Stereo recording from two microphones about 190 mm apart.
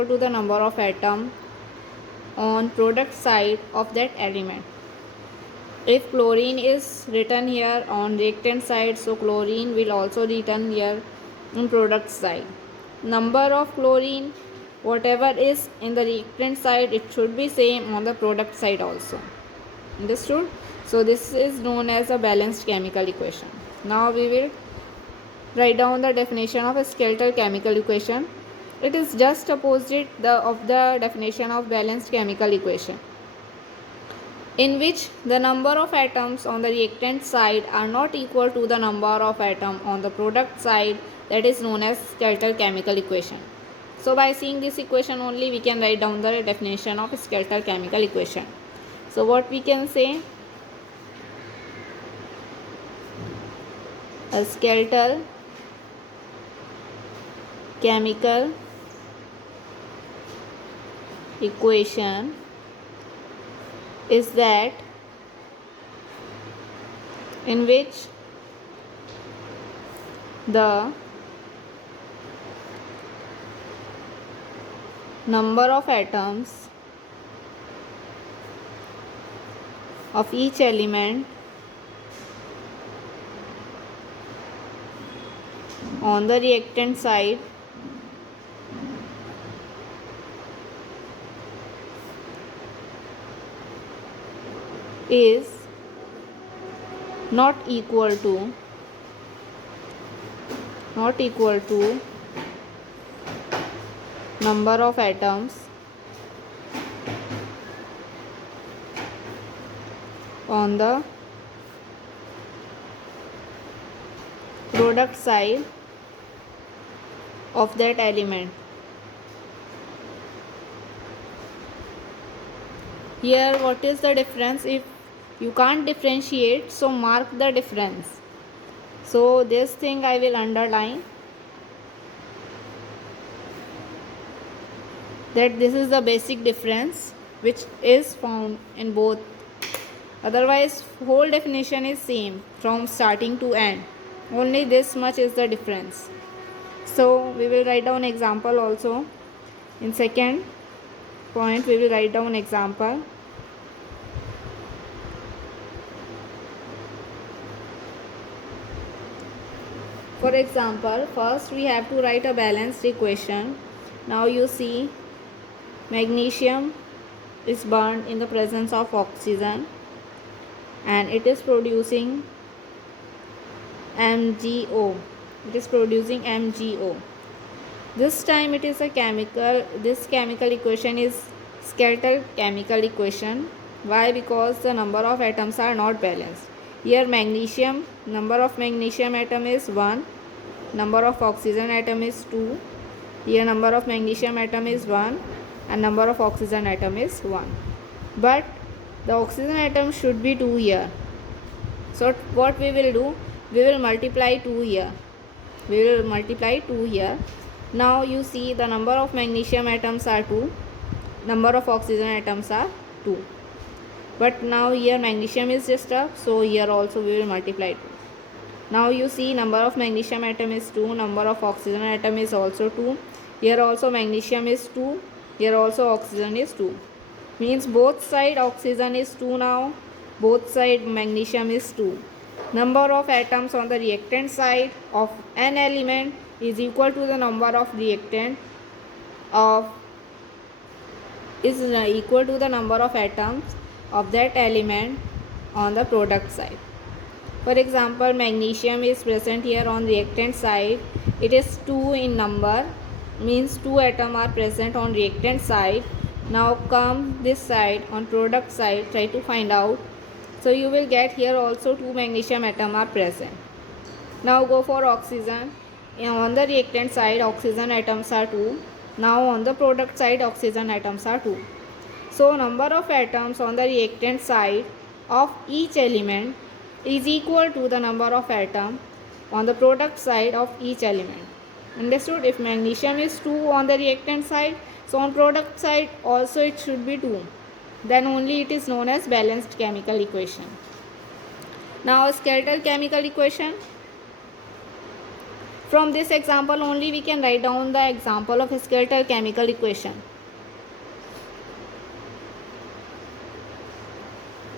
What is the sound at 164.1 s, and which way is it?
A woman's voice, 35° left (ahead or behind).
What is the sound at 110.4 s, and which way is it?
Speech, 30° left (ahead or behind).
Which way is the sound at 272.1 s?
30° left (ahead or behind).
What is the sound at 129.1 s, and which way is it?
A woman's voice, 35° left (ahead or behind).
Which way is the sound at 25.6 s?
25° left (ahead or behind).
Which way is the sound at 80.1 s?
30° left (ahead or behind).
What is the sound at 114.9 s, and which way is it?
Speech, 35° left (ahead or behind).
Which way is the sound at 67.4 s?
30° left (ahead or behind).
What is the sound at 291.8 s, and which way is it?
A woman's voice, 35° left (ahead or behind).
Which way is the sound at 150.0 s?
40° left (ahead or behind).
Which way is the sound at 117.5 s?
35° left (ahead or behind).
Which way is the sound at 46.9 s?
30° left (ahead or behind).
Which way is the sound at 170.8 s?
40° left (ahead or behind).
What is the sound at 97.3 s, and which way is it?
A woman's voice, 30° left (ahead or behind).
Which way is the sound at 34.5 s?
30° left (ahead or behind).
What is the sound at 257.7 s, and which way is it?
A woman's voice, 35° left (ahead or behind).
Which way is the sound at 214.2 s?
35° left (ahead or behind).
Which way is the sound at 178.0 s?
35° left (ahead or behind).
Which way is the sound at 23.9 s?
30° left (ahead or behind).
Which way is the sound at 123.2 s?
30° left (ahead or behind).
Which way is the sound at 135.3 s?
35° left (ahead or behind).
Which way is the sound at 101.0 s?
30° left (ahead or behind).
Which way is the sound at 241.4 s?
35° left (ahead or behind).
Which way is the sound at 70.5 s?
30° left (ahead or behind).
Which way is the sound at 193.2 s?
40° left (ahead or behind).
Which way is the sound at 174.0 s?
40° left (ahead or behind).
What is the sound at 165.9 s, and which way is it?
A woman's voice, 40° left (ahead or behind).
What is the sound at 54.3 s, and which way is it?
A woman's voice, 30° left (ahead or behind).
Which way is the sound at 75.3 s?
30° left (ahead or behind).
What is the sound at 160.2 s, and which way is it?
A woman's voice, 40° left (ahead or behind).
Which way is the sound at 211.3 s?
40° left (ahead or behind).